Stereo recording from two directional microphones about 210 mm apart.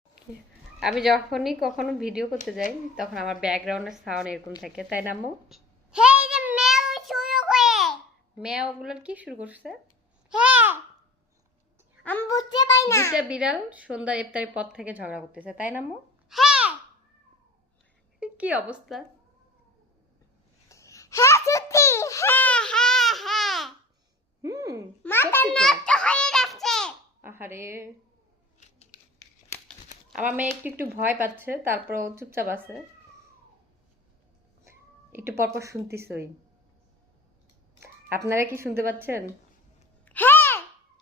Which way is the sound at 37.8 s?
10° right (ahead or behind).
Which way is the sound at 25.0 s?
10° left (ahead or behind).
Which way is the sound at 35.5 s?
15° right (ahead or behind).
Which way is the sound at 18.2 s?
5° right (ahead or behind).